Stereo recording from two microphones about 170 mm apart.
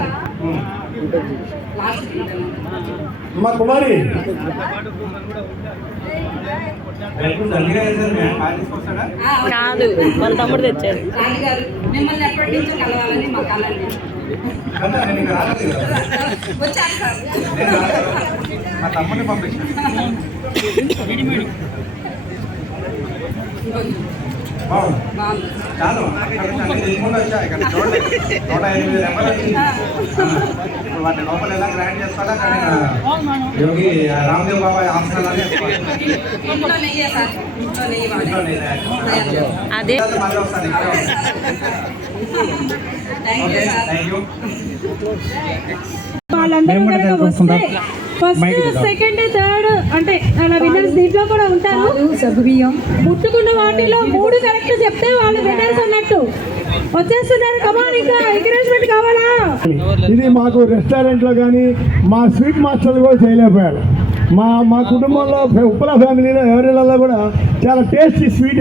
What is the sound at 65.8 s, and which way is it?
A man's voice, 20° right (ahead or behind).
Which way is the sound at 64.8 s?
30° right (ahead or behind).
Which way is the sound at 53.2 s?
25° right (ahead or behind).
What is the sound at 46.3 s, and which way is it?
A man's voice, 20° right (ahead or behind).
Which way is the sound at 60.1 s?
35° right (ahead or behind).